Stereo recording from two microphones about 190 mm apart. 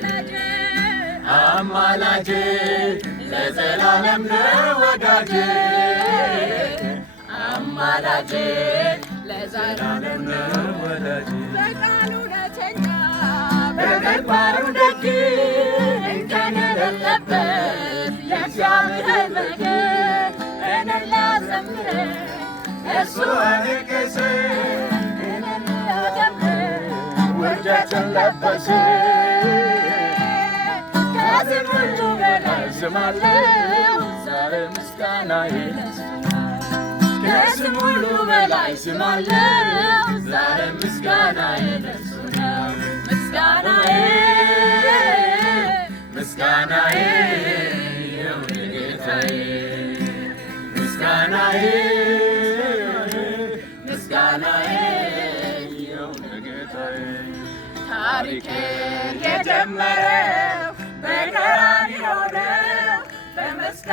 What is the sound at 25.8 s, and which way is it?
Music, 10° left (ahead or behind).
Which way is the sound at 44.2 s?
40° right (ahead or behind).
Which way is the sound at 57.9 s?
Centre (ahead or behind).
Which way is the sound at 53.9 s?
35° right (ahead or behind).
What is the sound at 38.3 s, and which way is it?
Music, 5° left (ahead or behind).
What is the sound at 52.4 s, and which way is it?
Music, 30° right (ahead or behind).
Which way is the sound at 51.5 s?
60° right (ahead or behind).